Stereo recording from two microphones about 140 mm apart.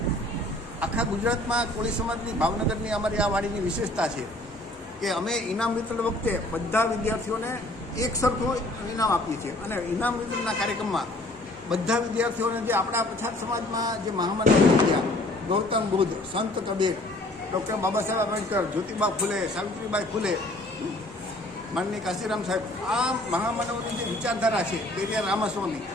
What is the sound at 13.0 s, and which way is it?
Speech, 20° right (ahead or behind).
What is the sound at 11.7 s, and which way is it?
A man's voice, 5° right (ahead or behind).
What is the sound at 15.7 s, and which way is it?
Speech, 40° right (ahead or behind).